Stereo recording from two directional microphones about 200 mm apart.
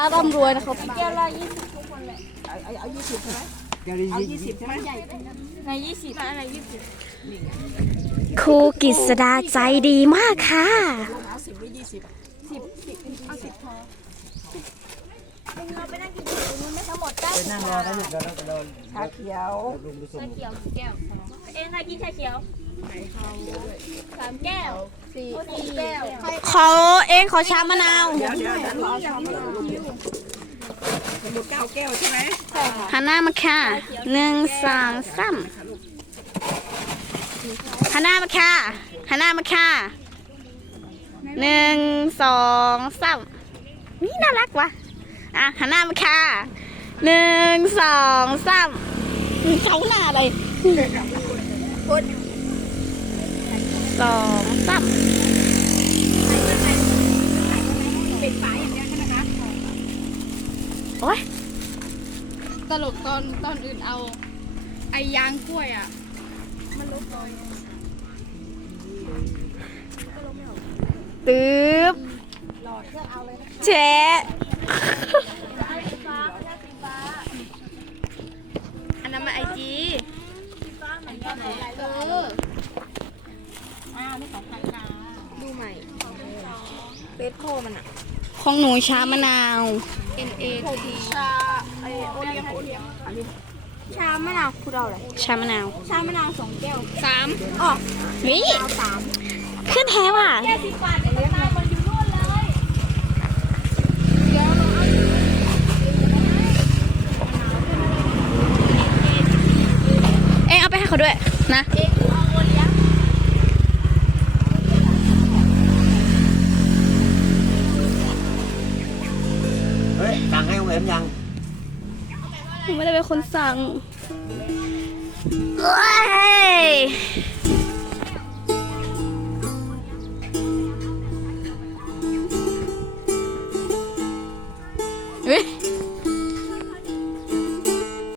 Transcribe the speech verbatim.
ร่ำรวยนะครับแก้วละยี่สิบทุกคนเลยเอาเอายี่สิบใช่ไหมเอายี่สิบใช่ไหมในยี่สิบอะไรยี่สิบครูกฤษดาใจดีมากค่ะเอาสิบหรือยี่สิบสิบสิบเอาสิบพอเราไปนั่งกินขนมไม่ทั้งหมดได้ไปนั่งรอได้หยุดแล้วเราชาเขียวชาเขียวแก้วเอ็นใครกินชาเขียวสามแก้วสี่แก้วเขาเองขอชามะนาวเดี๋ยวเดี๋ยวเดี๋ยวรอชามะนาวสมุดเก้าแก้วใช่ไหมหันหน้ามาค่ะหนึ่งสองสามหันหน้ามาค่ะหันหน้ามาค่ะหนึ่งสองสามนี่น่ารักวะอ่ะหันหน้ามาค่ะหนึ่งสองสามเขาหน้าอะไรสองสามปิดฝาอย่างเดียวใช่ไหมคะโอ๊ยตลกตอนตอนอื่นเอาไอ้ยางกล้วยอ่ะมันลบลอยตืบแชะอันนั้นมาไอจีเอออ้าวนี่ของใครนะดูใหม่เฟซโพมันอ่ะของหนูชามะนาว N A T ชาไอโอเลี้ยงโอเลี้ยงอันนี้ชามะนาวคุณเอาอะไรชามะนาวชามะนาวสองแก้วสามอ๋อนี่สามขึ้นแท้ว่ะแก้วสิบบาทในตลาดมันอยู่นู่นเลยเดี๋ยวเราเอาเอ็งเอาไปให้เขาด้วยนะสั่งให้โรงเรียนยังไม่ได้เป็นคนสั่งเฮ้ยเฮ้ย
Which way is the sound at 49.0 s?
30° left (ahead or behind).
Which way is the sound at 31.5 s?
30° left (ahead or behind).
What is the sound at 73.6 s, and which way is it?
Speech, 5° left (ahead or behind).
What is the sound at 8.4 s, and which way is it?
A woman's voice, 5° left (ahead or behind).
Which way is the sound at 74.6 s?
10° left (ahead or behind).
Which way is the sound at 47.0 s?
5° left (ahead or behind).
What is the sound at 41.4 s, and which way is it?
A woman's voice, centre (ahead or behind).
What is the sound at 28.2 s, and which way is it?
Speech, centre (ahead or behind).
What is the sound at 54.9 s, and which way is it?
Vehicle, 60° left (ahead or behind).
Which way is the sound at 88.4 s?
35° left (ahead or behind).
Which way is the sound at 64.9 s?
55° left (ahead or behind).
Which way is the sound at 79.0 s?
70° left (ahead or behind).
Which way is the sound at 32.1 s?
45° left (ahead or behind).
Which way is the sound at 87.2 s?
60° left (ahead or behind).